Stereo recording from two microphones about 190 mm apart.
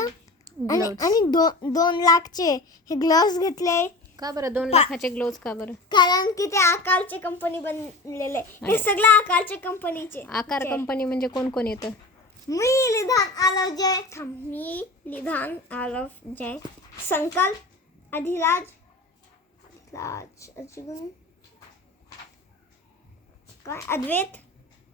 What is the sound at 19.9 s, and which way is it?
Speech, 15° left (ahead or behind).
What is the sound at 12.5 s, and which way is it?
A child's voice, 15° left (ahead or behind).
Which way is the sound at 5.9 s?
20° left (ahead or behind).